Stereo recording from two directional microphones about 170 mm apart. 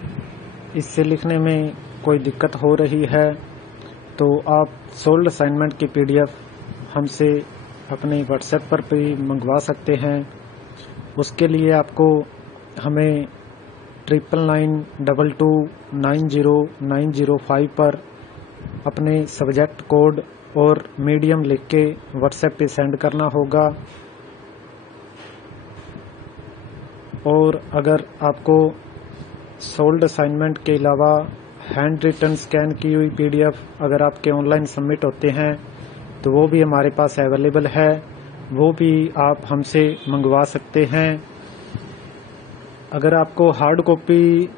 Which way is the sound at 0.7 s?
40° left (ahead or behind).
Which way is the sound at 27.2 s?
35° left (ahead or behind).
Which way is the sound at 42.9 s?
35° left (ahead or behind).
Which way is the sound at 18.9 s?
35° left (ahead or behind).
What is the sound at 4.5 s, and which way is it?
Speech, 35° left (ahead or behind).